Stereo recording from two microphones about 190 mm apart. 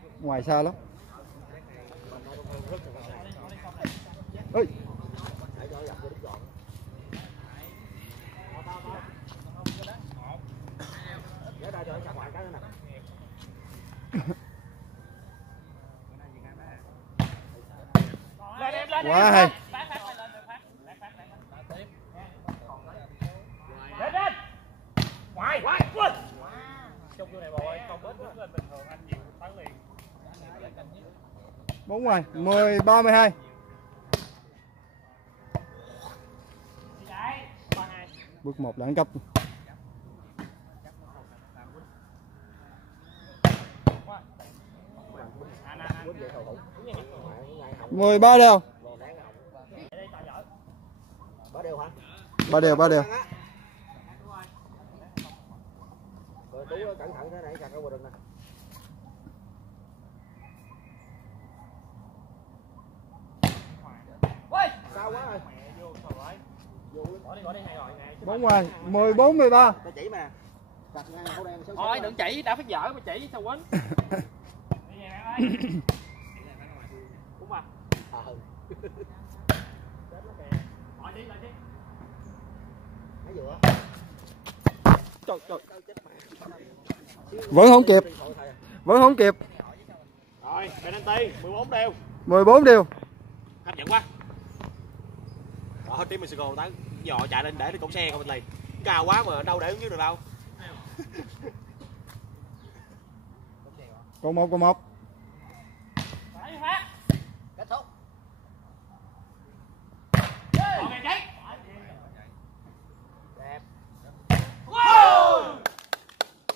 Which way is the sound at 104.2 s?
50° left (ahead or behind).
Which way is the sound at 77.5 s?
50° right (ahead or behind).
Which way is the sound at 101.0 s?
55° left (ahead or behind).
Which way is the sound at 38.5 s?
35° left (ahead or behind).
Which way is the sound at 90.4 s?
45° left (ahead or behind).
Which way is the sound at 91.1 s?
55° left (ahead or behind).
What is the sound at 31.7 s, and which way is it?
Speech, 50° left (ahead or behind).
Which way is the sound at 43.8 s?
20° left (ahead or behind).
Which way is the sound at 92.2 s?
5° left (ahead or behind).